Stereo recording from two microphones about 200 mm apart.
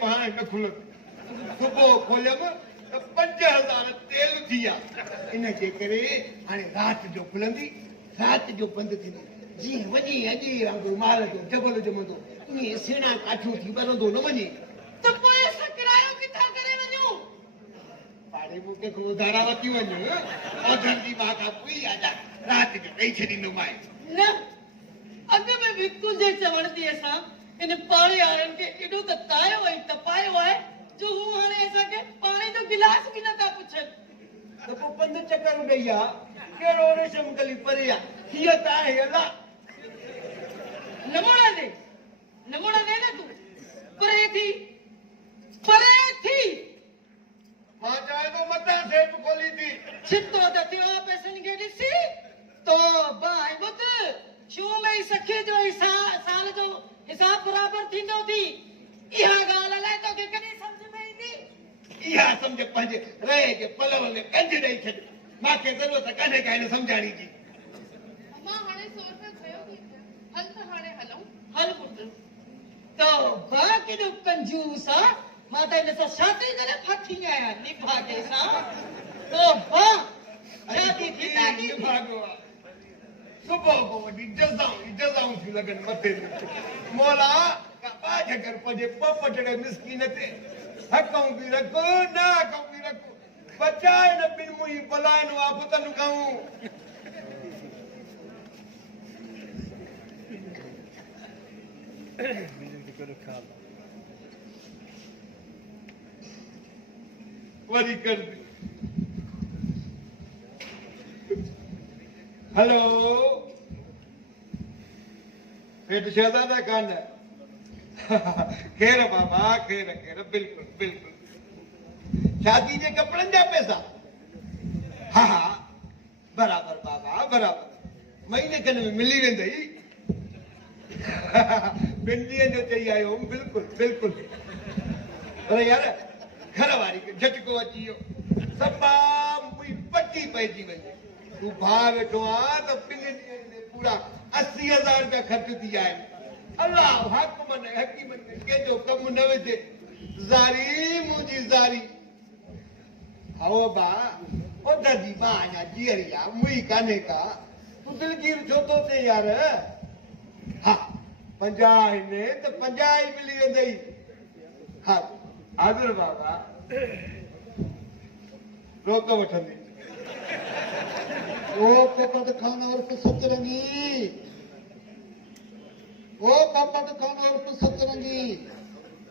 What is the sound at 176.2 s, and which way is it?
A man's voice, 50° right (ahead or behind).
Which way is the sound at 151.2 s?
50° right (ahead or behind).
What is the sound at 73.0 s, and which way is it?
A woman's voice, 50° right (ahead or behind).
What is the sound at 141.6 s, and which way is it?
A man's voice, 55° right (ahead or behind).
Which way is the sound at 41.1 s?
50° right (ahead or behind).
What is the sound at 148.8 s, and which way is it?
A man's voice, 50° right (ahead or behind).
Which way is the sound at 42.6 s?
50° right (ahead or behind).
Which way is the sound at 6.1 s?
45° right (ahead or behind).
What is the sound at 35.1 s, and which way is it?
Yodeling, 45° right (ahead or behind).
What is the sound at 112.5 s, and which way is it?
A man's voice, 50° right (ahead or behind).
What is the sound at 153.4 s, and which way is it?
Speech, 45° left (ahead or behind).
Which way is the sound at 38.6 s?
50° right (ahead or behind).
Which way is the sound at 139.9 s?
55° right (ahead or behind).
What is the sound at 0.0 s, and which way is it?
A man's voice, 45° right (ahead or behind).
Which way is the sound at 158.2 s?
50° right (ahead or behind).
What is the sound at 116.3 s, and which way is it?
A man's voice, 50° right (ahead or behind).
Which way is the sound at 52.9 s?
50° right (ahead or behind).